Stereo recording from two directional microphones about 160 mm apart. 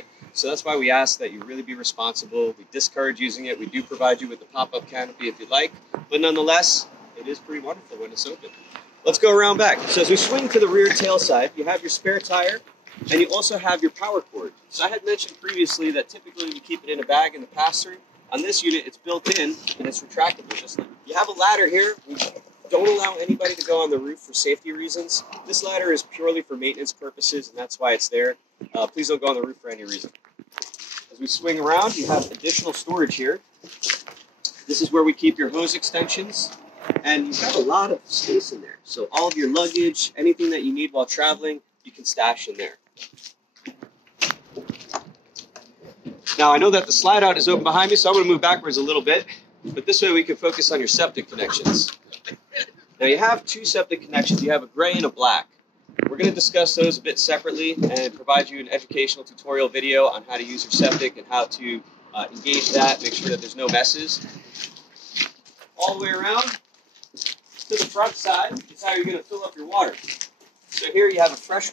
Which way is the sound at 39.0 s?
10° right (ahead or behind).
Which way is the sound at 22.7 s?
25° right (ahead or behind).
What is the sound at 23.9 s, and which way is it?
Speech, 20° right (ahead or behind).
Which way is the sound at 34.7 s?
10° right (ahead or behind).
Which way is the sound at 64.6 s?
20° right (ahead or behind).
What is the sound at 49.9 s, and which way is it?
Speech, 20° right (ahead or behind).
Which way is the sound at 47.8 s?
10° right (ahead or behind).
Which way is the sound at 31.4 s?
15° right (ahead or behind).